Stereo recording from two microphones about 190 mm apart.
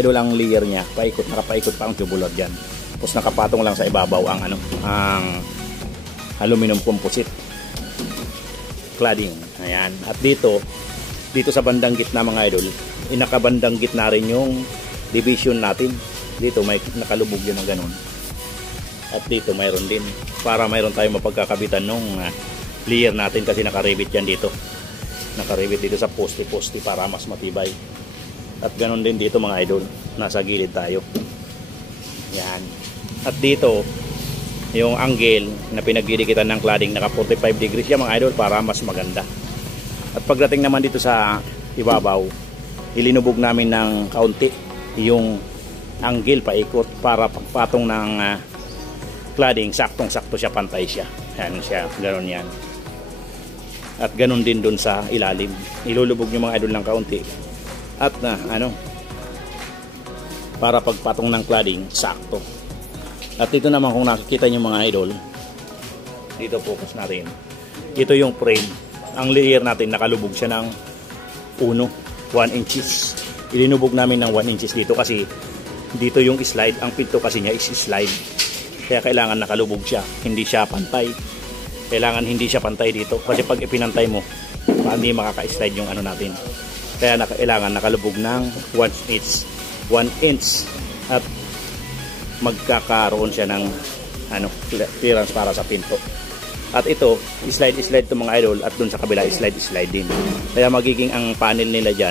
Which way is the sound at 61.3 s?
20° left (ahead or behind).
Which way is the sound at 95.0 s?
20° left (ahead or behind).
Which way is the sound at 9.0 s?
20° left (ahead or behind).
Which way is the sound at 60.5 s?
20° left (ahead or behind).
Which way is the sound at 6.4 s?
20° left (ahead or behind).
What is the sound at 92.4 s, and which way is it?
Speech, 15° left (ahead or behind).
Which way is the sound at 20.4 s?
10° left (ahead or behind).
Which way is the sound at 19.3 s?
25° left (ahead or behind).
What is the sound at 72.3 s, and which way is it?
Speech, 10° left (ahead or behind).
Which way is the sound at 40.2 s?
10° left (ahead or behind).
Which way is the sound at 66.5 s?
15° left (ahead or behind).